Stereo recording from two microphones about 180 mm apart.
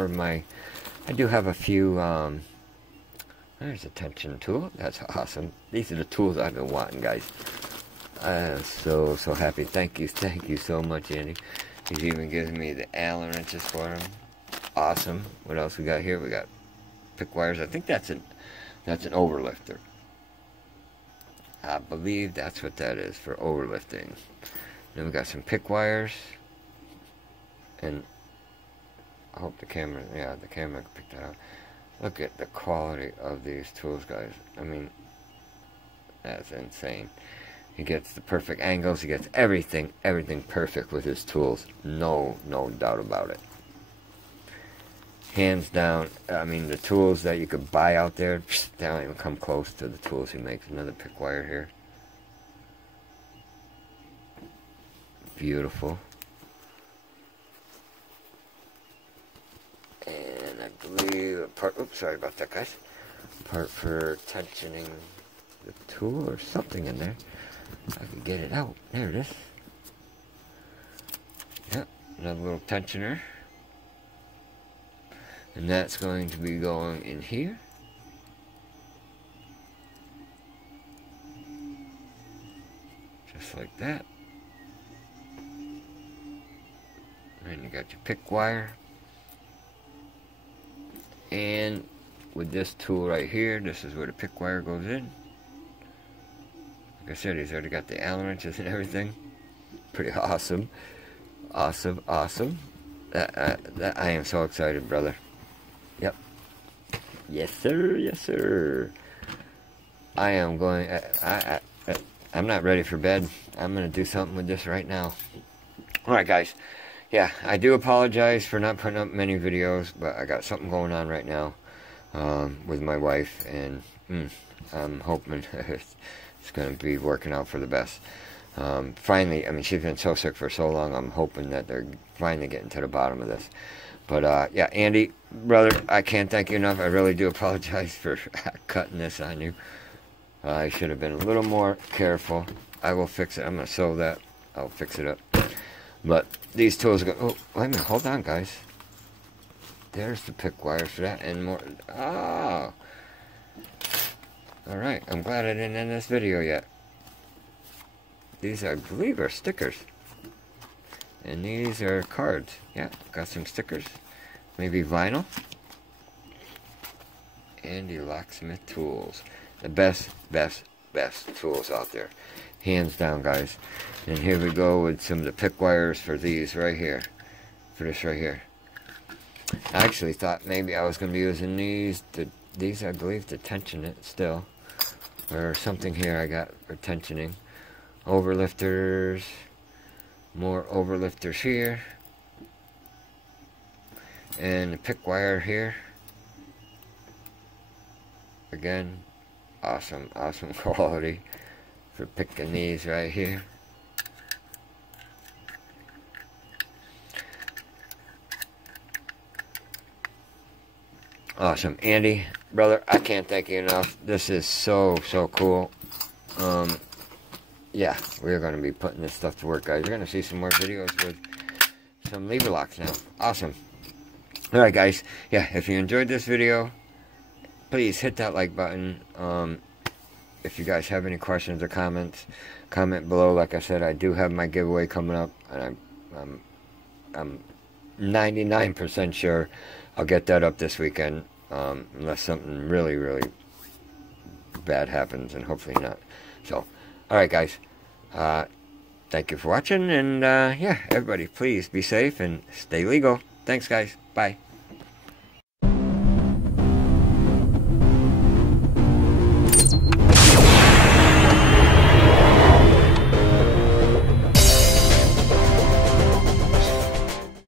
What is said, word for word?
my, I do have a few, um, there's a tension tool. That's awesome. These are the tools I've been wanting, guys. I'm so, so happy. Thank you, thank you so much, Andy. He's even giving me the Allen wrenches for them. Awesome. What else we got here? We got pick wires. I think that's an, that's an overlifter. I believe that's what that is, for overlifting. Then we got some pick wires. And I hope the camera, yeah, the camera can pick that up. Look at the quality of these tools, guys. I mean, that's insane. He gets the perfect angles. He gets everything, everything perfect with his tools. No, no doubt about it. Hands down, I mean, the tools that you could buy out there, they don't even come close to the tools he makes. Another pick wire here. Beautiful. And I believe a part, oops, sorry about that, guys. Part for tensioning the tool or something in there. I can get it out. There it is. Yep, another little tensioner. And that's going to be going in here. Just like that. And you got your pick wire. And with this tool right here, this is where the pick wire goes in. Like I said, he's already got the Allen wrenches and everything. Pretty awesome. Awesome, awesome. That, uh, that, I am so excited, brother. Yep. Yes, sir. Yes, sir. I am going... I, I, I, I'm not ready for bed. I'm going to do something with this right now. Alright, guys. Yeah, I do apologize for not putting up many videos, but I got something going on right now um, with my wife, and mm, I'm hoping it's going to be working out for the best. Um, finally, I mean, she's been so sick for so long, I'm hoping that they're finally getting to the bottom of this. But, uh, yeah, Andy, brother, I can't thank you enough. I really do apologize for cutting this on you. Uh, I should have been a little more careful. I will fix it. I'm going to sew that. I'll fix it up. But these tools go. Oh, wait a minute. Hold on, guys. There's the pick wires for that and more. Oh. Alright. I'm glad I didn't end this video yet. These, I believe, are stickers. And these are cards. Yeah, got some stickers. Maybe vinyl. Andy Locksmith Tools. The best, best, best tools out there. Hands down, guys. And here we go with some of the pick wires for these right here. For this right here. I actually thought maybe I was going to be using these, to, these I believe, to tension it still. Or something here I got for tensioning. Overlifters. More overlifters here. And the pick wire here. Again, awesome, awesome quality for picking these right here. Awesome. Andy, brother, I can't thank you enough. This is so, so cool. Um, yeah, we're going to be putting this stuff to work, guys. You're going to see some more videos with some lever locks now. Awesome. Alright, guys. Yeah, if you enjoyed this video, please hit that like button. Um, if you guys have any questions or comments, comment below. Like I said, I do have my giveaway coming up, and I'm, I'm, I'm ninety-nine percent sure I'll get that up this weekend, um, unless something really, really bad happens, and hopefully not. So, alright, guys. Uh, thank you for watching, and uh, yeah, everybody, please be safe and stay legal. Thanks, guys. Bye.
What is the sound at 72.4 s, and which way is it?
Speech, 10° left (ahead or behind).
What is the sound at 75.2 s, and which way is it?
Speech, centre (ahead or behind).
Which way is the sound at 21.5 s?
5° right (ahead or behind).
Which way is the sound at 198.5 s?
5° right (ahead or behind).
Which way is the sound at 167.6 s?
Centre (ahead or behind).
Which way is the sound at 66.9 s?
20° right (ahead or behind).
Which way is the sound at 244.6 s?
Centre (ahead or behind).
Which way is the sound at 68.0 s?
20° right (ahead or behind).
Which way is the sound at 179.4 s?
Centre (ahead or behind).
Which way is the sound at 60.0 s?
20° right (ahead or behind).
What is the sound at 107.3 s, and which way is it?
Speech, 10° right (ahead or behind).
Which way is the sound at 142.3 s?
Centre (ahead or behind).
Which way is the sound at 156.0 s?
Centre (ahead or behind).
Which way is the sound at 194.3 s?
Centre (ahead or behind).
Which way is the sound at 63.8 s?
20° right (ahead or behind).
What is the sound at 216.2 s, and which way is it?
Mechanisms, 5° left (ahead or behind).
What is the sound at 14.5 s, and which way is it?
Speech, 5° right (ahead or behind).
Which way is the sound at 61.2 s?
20° right (ahead or behind).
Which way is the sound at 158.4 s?
Centre (ahead or behind).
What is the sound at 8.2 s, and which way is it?
Speech, 15° right (ahead or behind).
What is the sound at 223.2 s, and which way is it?
Speech, centre (ahead or behind).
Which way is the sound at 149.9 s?
Centre (ahead or behind).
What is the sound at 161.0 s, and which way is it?
Speech, centre (ahead or behind).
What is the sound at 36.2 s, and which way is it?
Speech, 5° right (ahead or behind).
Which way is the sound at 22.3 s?
5° right (ahead or behind).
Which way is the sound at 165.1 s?
20° right (ahead or behind).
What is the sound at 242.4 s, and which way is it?
Speech, 5° right (ahead or behind).